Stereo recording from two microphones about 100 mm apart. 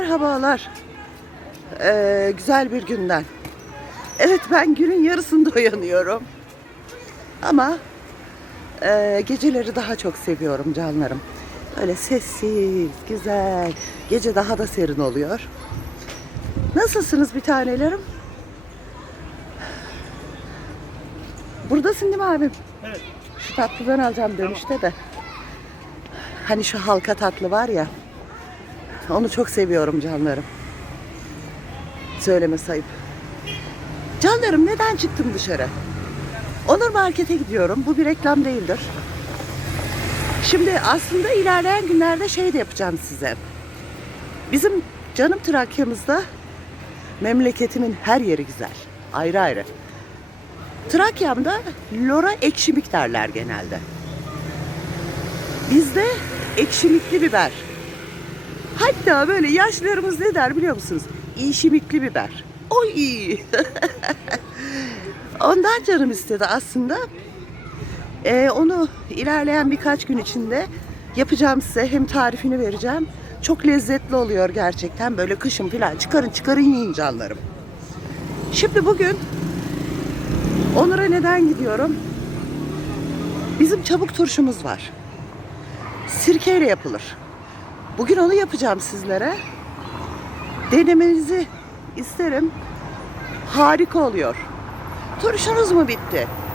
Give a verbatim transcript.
Merhabalar. Ee, güzel bir günden. Evet, ben günün yarısında uyanıyorum. Ama e, geceleri daha çok seviyorum canlarım. Öyle sessiz, güzel. Gece daha da serin oluyor. Nasılsınız bir tanelerim? Buradasın değil mi abim? Evet. Şu tatlıdan alacağım dönüşte tamam. de. Hani şu halka tatlı var ya. Onu çok seviyorum canlarım. Söyleme sayıp. Canlarım, neden çıktım dışarı? Onur Market'e gidiyorum. Bu bir reklam değildir. Şimdi aslında ilerleyen günlerde şey de yapacağım size. Bizim canım Trakya'mızda memleketimin her yeri güzel. Ayrı ayrı. Trakya'mda lora ekşimik derler genelde. Bizde ekşimikli biber. Hatta böyle yaşlılarımız ne der biliyor musunuz? İşimikli biber. Oy! Ondan canım istedi aslında. Ee, onu ilerleyen birkaç gün içinde yapacağım size. Hem tarifini vereceğim. Çok lezzetli oluyor gerçekten. Böyle kışın falan çıkarın çıkarın yiyin canlarım. Şimdi bugün Onur'a neden gidiyorum? Bizim çabuk turşumuz var. Sirkeyle yapılır. Bugün onu yapacağım sizlere. Denemenizi isterim. Harika oluyor. Turşunuz mu bitti?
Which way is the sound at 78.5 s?
5° left (ahead or behind).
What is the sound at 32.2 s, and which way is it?
Speech, 25° left (ahead or behind).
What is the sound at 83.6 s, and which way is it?
Speech, 15° left (ahead or behind).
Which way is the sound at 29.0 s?
25° left (ahead or behind).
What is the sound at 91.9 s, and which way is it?
Speech, 20° left (ahead or behind).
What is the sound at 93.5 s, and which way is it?
Speech, 15° left (ahead or behind).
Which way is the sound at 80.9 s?
15° left (ahead or behind).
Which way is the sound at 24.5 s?
15° left (ahead or behind).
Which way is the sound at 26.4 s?
20° left (ahead or behind).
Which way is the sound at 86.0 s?
10° left (ahead or behind).